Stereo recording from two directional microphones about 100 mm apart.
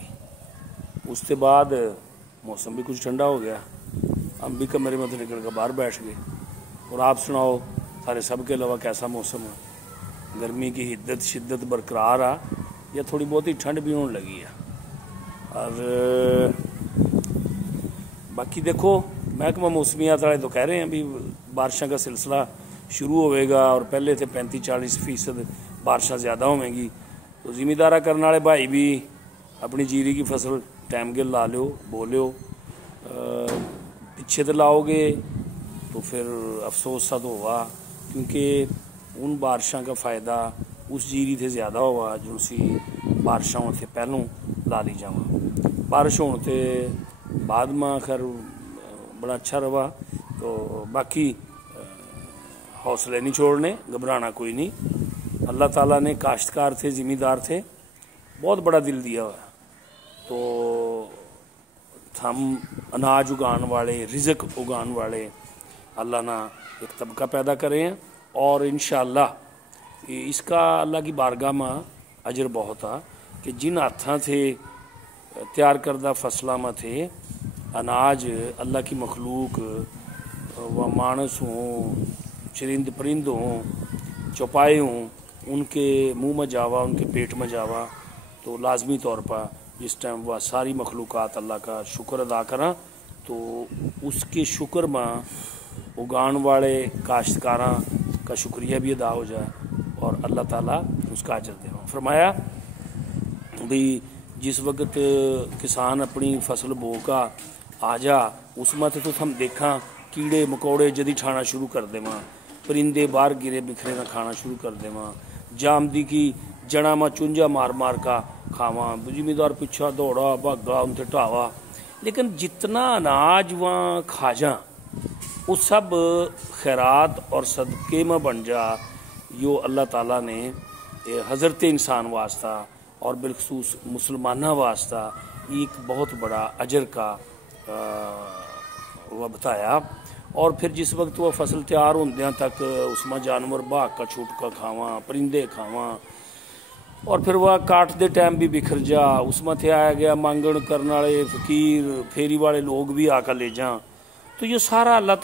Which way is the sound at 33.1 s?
10° right (ahead or behind).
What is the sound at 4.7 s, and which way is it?
Speech, 5° right (ahead or behind).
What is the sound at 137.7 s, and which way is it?
Music, 40° right (ahead or behind).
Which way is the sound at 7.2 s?
5° right (ahead or behind).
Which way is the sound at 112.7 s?
15° right (ahead or behind).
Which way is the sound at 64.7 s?
5° left (ahead or behind).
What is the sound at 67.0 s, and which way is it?
Speech, 5° right (ahead or behind).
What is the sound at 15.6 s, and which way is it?
Speech, 15° right (ahead or behind).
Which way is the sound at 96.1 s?
10° right (ahead or behind).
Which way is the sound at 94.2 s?
5° right (ahead or behind).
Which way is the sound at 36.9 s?
5° right (ahead or behind).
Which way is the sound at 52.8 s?
20° right (ahead or behind).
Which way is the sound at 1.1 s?
10° right (ahead or behind).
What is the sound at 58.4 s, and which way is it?
Speech, 15° right (ahead or behind).